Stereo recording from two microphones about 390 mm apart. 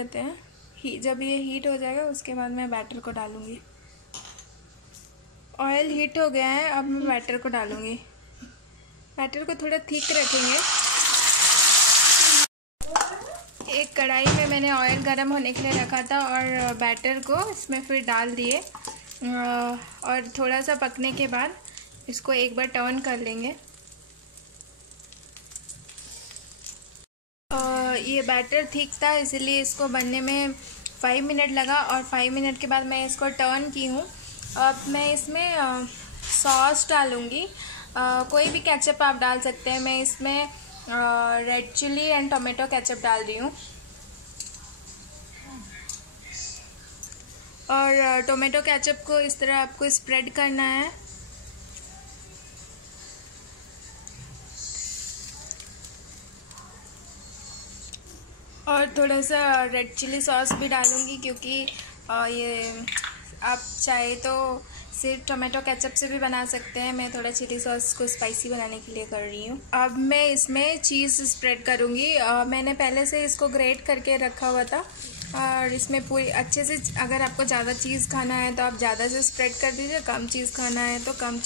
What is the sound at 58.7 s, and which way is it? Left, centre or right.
A woman's voice, left.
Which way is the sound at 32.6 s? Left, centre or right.
Left.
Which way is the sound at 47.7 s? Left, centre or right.
Centre.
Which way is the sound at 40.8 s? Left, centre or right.
Left.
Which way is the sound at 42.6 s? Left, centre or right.
Left.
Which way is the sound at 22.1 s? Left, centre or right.
Centre.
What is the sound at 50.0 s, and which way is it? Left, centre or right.
Speech, centre.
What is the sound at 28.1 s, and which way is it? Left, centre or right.
Speech, centre.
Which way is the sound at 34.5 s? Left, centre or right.
Left.